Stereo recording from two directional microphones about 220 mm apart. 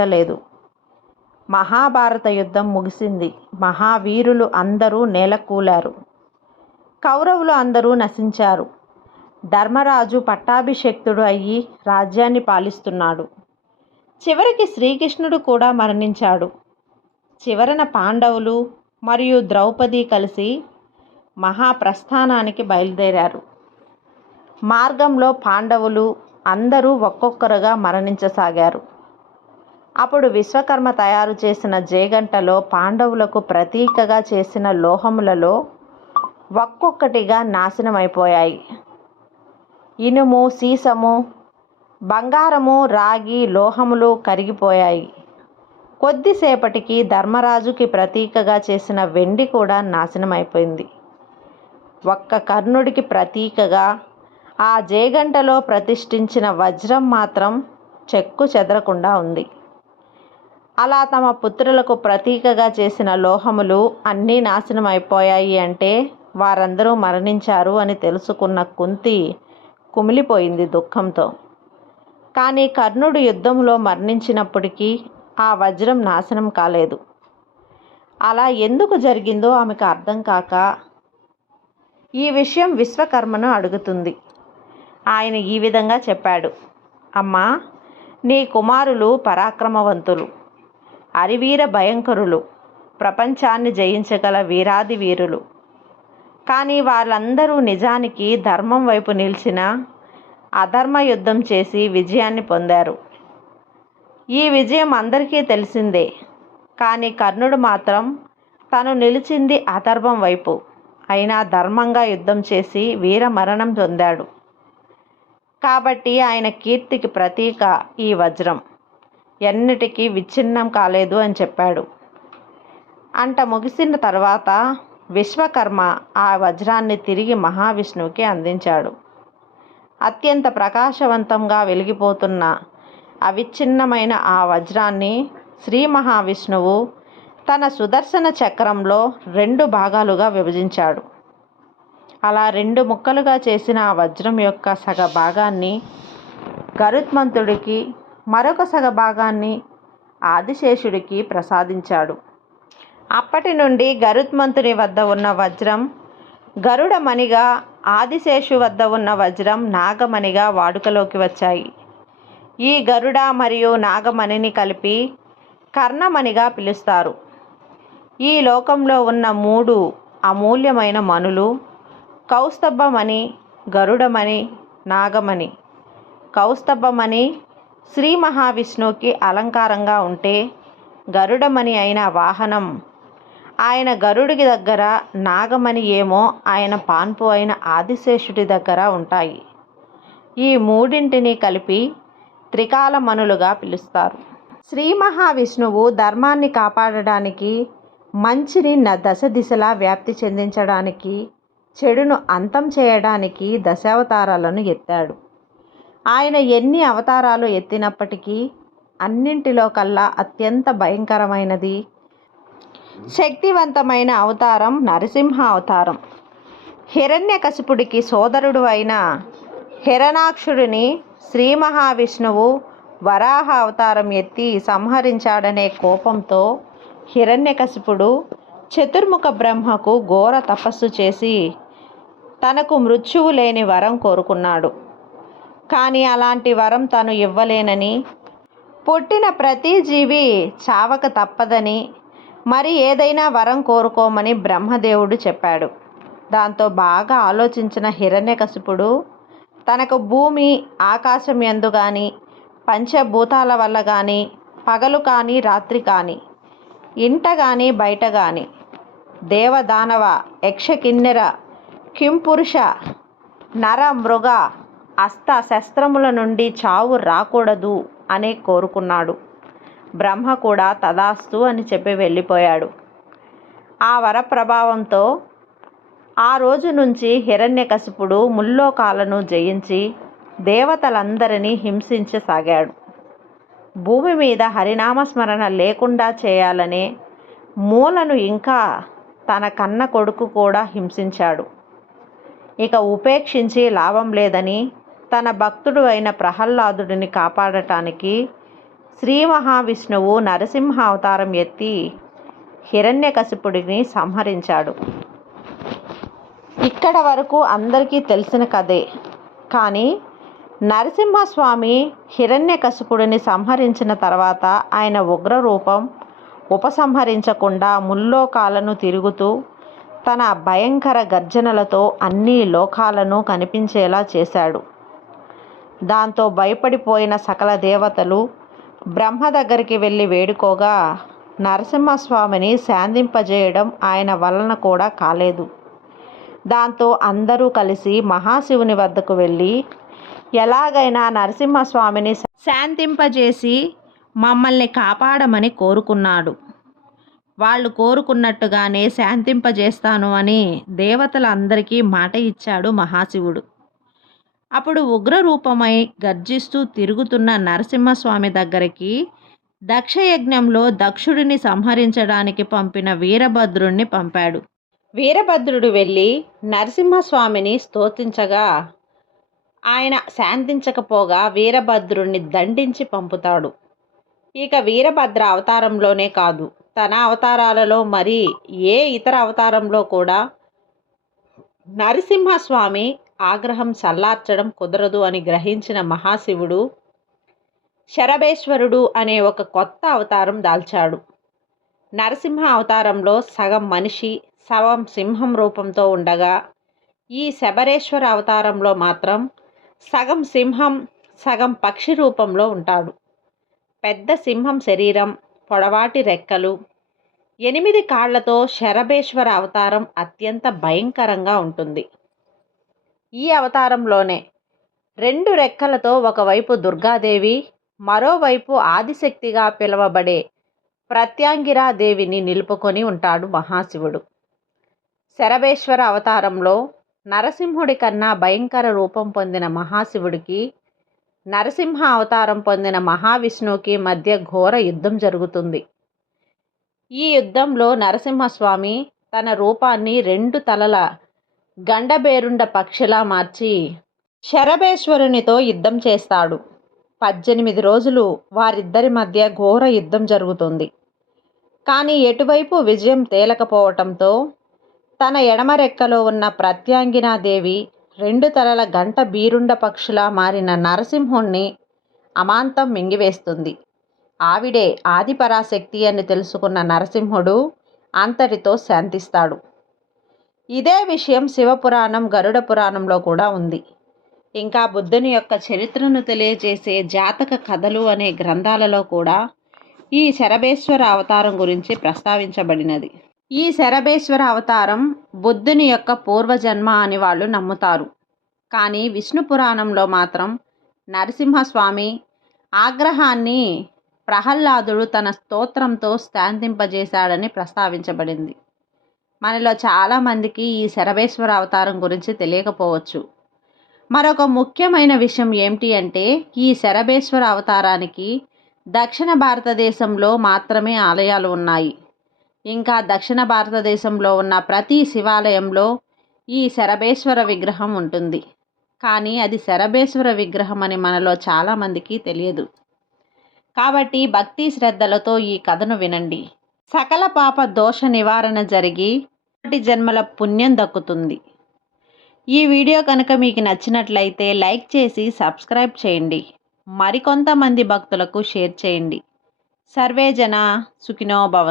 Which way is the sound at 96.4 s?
10° left (ahead or behind).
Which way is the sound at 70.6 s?
20° left (ahead or behind).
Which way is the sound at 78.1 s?
20° left (ahead or behind).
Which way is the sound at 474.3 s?
25° left (ahead or behind).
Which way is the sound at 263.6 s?
10° left (ahead or behind).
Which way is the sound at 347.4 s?
45° left (ahead or behind).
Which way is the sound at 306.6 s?
20° left (ahead or behind).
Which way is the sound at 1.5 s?
20° left (ahead or behind).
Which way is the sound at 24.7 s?
20° left (ahead or behind).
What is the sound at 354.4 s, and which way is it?
A woman's voice, 45° left (ahead or behind).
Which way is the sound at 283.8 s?
10° left (ahead or behind).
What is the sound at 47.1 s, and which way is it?
A woman's voice, 15° left (ahead or behind).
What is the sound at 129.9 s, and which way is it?
A woman's voice, 20° left (ahead or behind).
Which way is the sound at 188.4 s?
15° left (ahead or behind).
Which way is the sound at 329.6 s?
20° left (ahead or behind).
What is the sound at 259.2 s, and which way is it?
A woman's voice, 25° left (ahead or behind).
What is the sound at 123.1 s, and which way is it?
A woman's voice, 15° left (ahead or behind).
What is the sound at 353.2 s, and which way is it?
A woman's voice, 45° left (ahead or behind).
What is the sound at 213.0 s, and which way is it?
A woman's voice, 20° left (ahead or behind).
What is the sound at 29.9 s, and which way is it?
A woman's voice, 15° left (ahead or behind).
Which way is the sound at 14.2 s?
30° left (ahead or behind).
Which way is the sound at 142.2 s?
20° left (ahead or behind).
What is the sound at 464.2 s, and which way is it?
A woman's voice, 20° left (ahead or behind).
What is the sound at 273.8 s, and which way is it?
A woman's voice, 10° left (ahead or behind).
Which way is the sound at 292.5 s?
10° left (ahead or behind).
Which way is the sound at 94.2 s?
10° left (ahead or behind).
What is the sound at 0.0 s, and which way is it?
A woman's voice, 20° left (ahead or behind).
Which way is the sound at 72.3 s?
20° left (ahead or behind).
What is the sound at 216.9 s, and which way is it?
A woman's voice, 20° left (ahead or behind).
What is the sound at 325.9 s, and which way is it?
A woman's voice, 15° left (ahead or behind).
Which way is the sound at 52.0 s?
15° left (ahead or behind).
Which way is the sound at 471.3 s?
20° left (ahead or behind).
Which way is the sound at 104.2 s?
10° left (ahead or behind).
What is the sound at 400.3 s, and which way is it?
Speech, 30° left (ahead or behind).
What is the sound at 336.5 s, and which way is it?
Speech, 20° left (ahead or behind).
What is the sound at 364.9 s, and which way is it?
A woman's voice, 25° left (ahead or behind).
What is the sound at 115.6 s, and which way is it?
A woman's voice, 15° left (ahead or behind).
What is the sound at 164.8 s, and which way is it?
A woman's voice, 15° left (ahead or behind).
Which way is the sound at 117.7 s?
15° left (ahead or behind).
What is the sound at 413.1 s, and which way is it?
Speech, 15° left (ahead or behind).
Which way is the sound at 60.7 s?
20° left (ahead or behind).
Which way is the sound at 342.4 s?
40° left (ahead or behind).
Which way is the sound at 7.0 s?
20° left (ahead or behind).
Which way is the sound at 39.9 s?
15° left (ahead or behind).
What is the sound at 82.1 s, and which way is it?
Speech, 15° left (ahead or behind).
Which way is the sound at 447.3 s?
20° left (ahead or behind).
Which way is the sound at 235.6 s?
30° left (ahead or behind).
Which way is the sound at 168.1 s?
15° left (ahead or behind).